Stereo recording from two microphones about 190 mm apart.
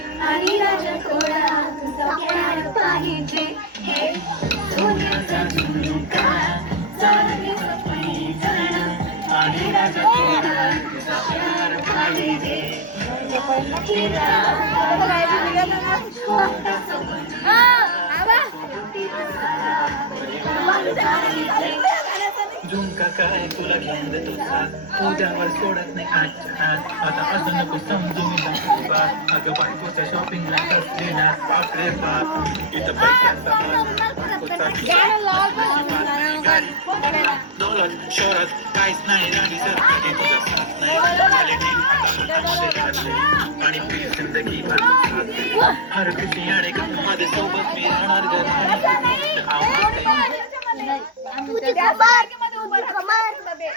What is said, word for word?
आणि राजकोळा तुझा प्यार पाहिजे हे सोन्याचा झुमका चांदीचं पैठण आणि राजकोळा तुझा प्यार पाहिजे झुमका काय तुला घेऊन देतो उद्यावर सोडत नाही आजच्या आज आता असं नको समजू मी अगं बायकोच्या शॉपिंगला कसली ना बापरे बाप इथं पैशाचा दौलत शोहरत काहीच नाही राणी सरकारी तुझा साथ नाही आणि प्रिय जिंदगी हर खुशी आणि माझ्या सोबत मी राहणार घर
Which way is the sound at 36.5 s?
30° right (ahead or behind).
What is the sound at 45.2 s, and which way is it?
A child's voice, 40° right (ahead or behind).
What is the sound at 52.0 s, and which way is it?
A child's voice, 20° right (ahead or behind).